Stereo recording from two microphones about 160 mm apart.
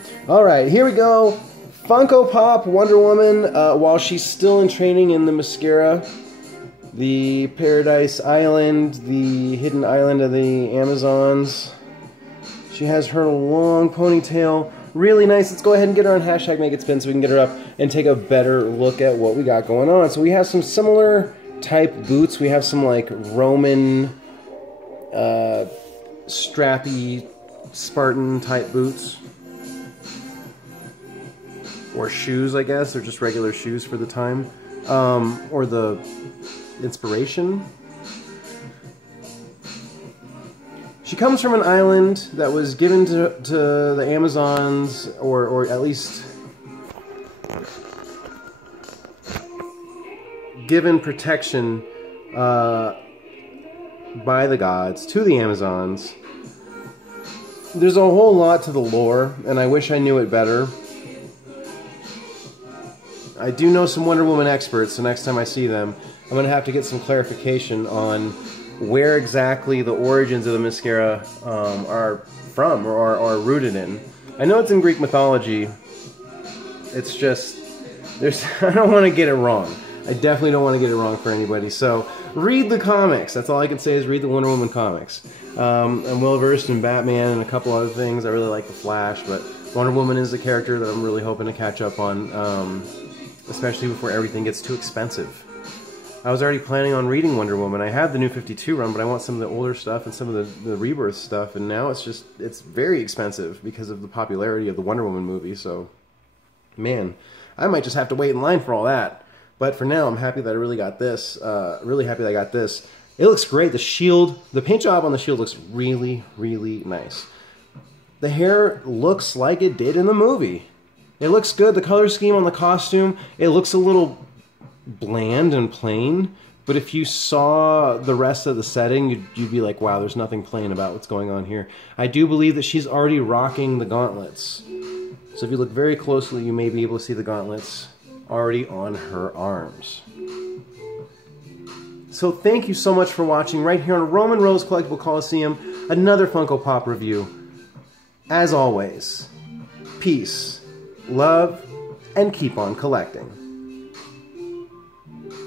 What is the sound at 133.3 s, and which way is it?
Speech, 35° left (ahead or behind).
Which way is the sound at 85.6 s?
45° left (ahead or behind).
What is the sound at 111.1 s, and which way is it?
Speech, 25° left (ahead or behind).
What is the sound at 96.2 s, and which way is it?
Speech, 20° left (ahead or behind).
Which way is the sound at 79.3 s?
15° left (ahead or behind).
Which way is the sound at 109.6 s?
20° left (ahead or behind).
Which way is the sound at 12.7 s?
25° left (ahead or behind).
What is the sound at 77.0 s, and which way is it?
Speech, 10° right (ahead or behind).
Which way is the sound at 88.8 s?
25° left (ahead or behind).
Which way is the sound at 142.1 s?
20° left (ahead or behind).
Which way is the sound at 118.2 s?
30° left (ahead or behind).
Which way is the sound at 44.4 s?
30° left (ahead or behind).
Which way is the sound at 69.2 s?
10° left (ahead or behind).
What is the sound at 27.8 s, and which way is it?
Speech, 20° left (ahead or behind).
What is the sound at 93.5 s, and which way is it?
Speech, 15° left (ahead or behind).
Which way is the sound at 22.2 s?
40° left (ahead or behind).